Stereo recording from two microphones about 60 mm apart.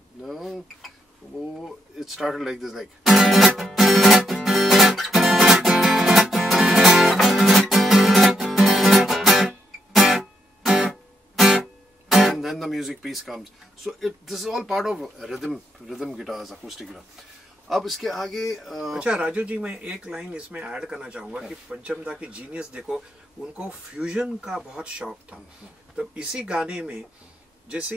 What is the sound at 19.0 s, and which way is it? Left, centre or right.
Speech, centre.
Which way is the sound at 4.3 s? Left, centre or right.
Centre.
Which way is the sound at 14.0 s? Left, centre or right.
Centre.